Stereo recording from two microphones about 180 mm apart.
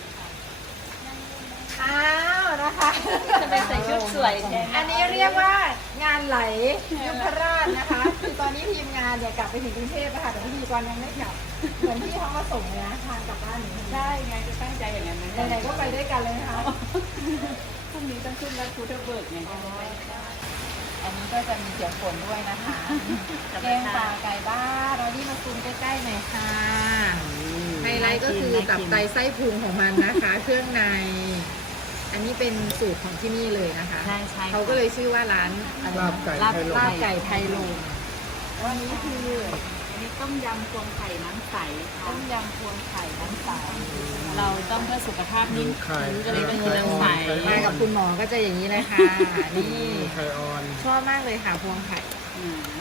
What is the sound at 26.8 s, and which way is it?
Speech, 60° right (ahead or behind).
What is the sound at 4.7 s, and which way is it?
A woman's voice, 15° right (ahead or behind).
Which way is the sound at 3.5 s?
Centre (ahead or behind).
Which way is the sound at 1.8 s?
10° right (ahead or behind).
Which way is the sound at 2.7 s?
15° right (ahead or behind).